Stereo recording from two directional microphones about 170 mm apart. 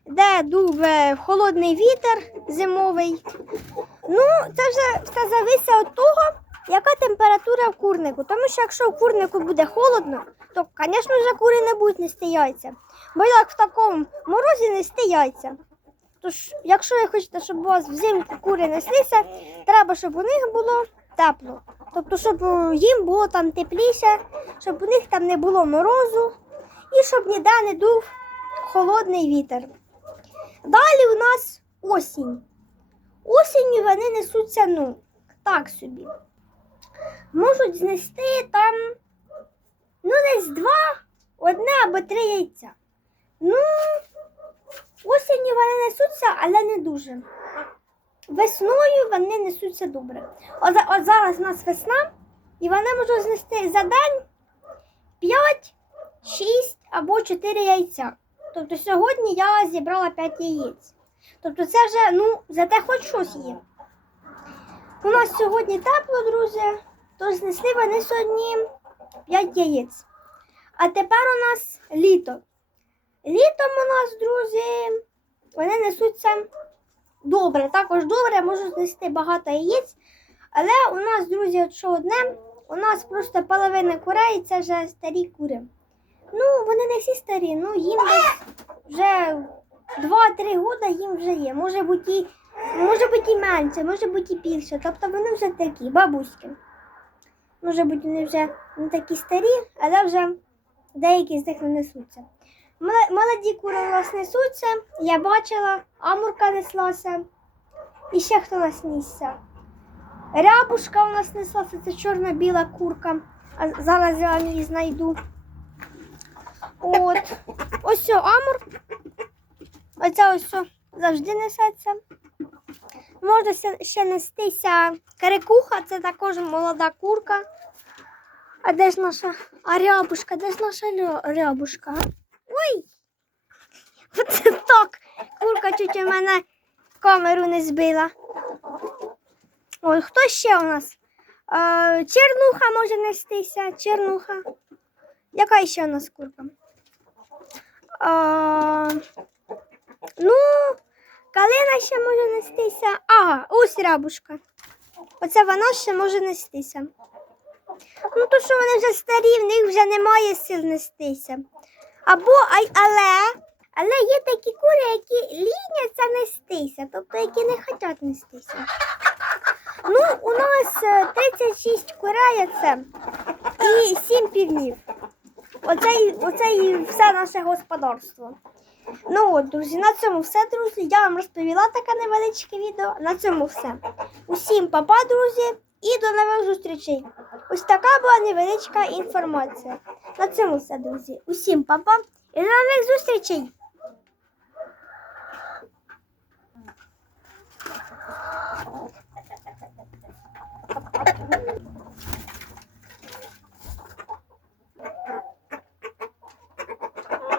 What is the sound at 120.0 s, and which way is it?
Speech, centre (ahead or behind).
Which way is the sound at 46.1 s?
10° right (ahead or behind).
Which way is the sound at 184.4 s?
Centre (ahead or behind).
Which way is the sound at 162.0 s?
Centre (ahead or behind).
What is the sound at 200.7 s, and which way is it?
Chicken, 60° left (ahead or behind).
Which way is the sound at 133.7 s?
Centre (ahead or behind).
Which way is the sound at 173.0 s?
40° left (ahead or behind).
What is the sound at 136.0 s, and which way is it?
Speech, centre (ahead or behind).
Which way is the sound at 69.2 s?
5° right (ahead or behind).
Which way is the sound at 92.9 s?
5° right (ahead or behind).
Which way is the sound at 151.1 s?
10° left (ahead or behind).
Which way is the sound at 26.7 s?
10° right (ahead or behind).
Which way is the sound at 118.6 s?
50° left (ahead or behind).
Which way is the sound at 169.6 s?
10° right (ahead or behind).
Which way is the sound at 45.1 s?
10° right (ahead or behind).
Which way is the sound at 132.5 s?
10° right (ahead or behind).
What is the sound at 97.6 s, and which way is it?
A woman's voice, 10° right (ahead or behind).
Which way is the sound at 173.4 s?
25° left (ahead or behind).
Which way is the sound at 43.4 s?
15° right (ahead or behind).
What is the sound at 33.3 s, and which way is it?
A child's voice, centre (ahead or behind).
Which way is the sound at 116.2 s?
10° right (ahead or behind).